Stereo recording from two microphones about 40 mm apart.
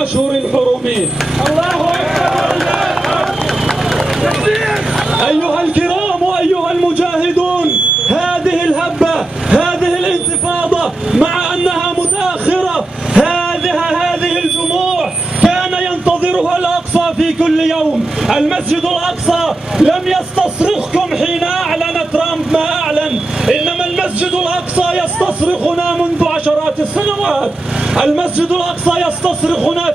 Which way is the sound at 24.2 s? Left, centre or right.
Right.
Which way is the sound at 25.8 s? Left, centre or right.
Centre.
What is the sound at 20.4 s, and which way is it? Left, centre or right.
A man's voice, centre.